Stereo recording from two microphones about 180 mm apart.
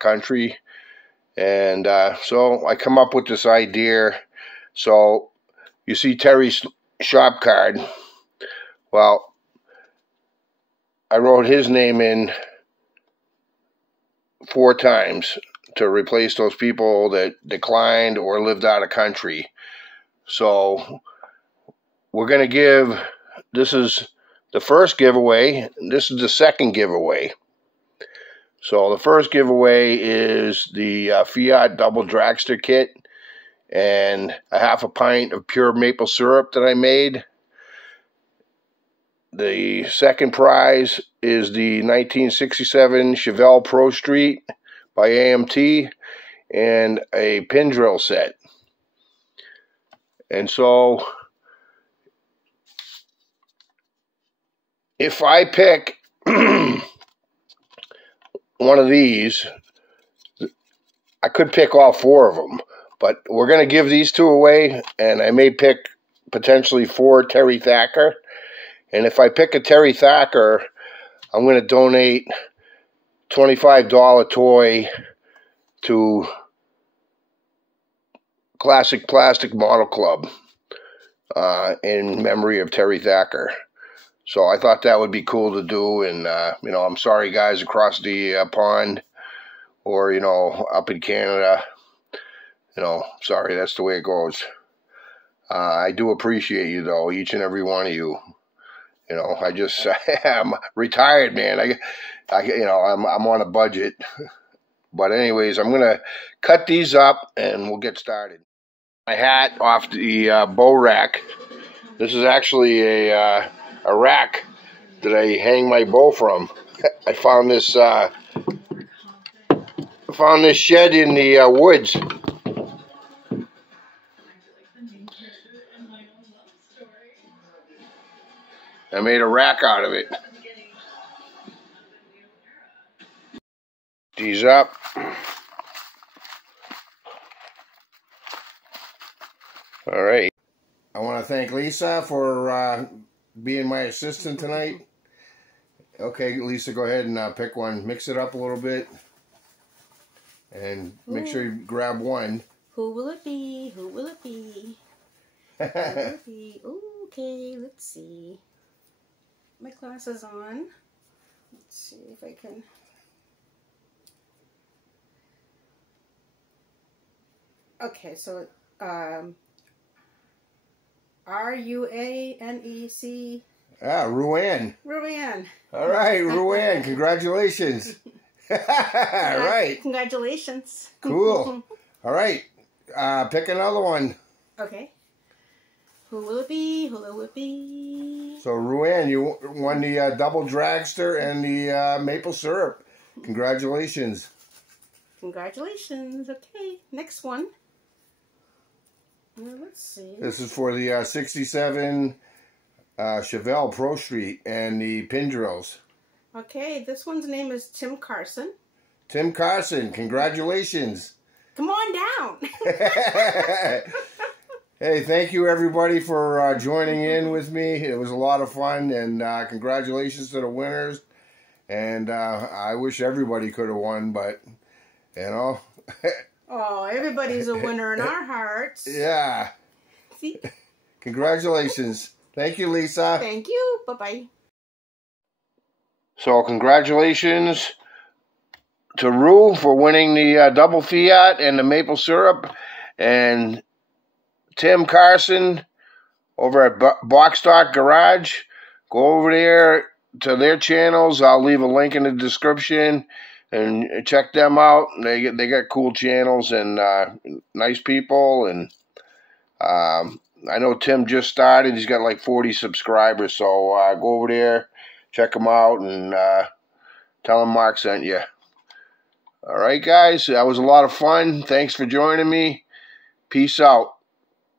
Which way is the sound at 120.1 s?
5° right (ahead or behind).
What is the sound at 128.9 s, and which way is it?
Speech, centre (ahead or behind).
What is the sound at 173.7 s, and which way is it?
Speech, 15° left (ahead or behind).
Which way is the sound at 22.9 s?
10° right (ahead or behind).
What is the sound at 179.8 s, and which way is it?
Speech, 5° right (ahead or behind).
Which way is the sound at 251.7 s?
Centre (ahead or behind).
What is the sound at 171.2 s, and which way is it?
Speech, 10° right (ahead or behind).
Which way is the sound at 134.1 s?
Centre (ahead or behind).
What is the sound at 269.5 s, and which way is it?
Speech, centre (ahead or behind).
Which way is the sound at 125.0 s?
5° right (ahead or behind).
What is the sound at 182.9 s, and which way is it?
Hiccup, 15° left (ahead or behind).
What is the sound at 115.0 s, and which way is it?
Speech, 5° right (ahead or behind).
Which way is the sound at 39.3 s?
10° right (ahead or behind).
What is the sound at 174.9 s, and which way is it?
Speech, 10° right (ahead or behind).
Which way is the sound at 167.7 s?
10° right (ahead or behind).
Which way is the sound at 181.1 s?
15° left (ahead or behind).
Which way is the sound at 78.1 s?
10° right (ahead or behind).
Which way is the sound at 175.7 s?
10° left (ahead or behind).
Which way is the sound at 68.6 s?
5° right (ahead or behind).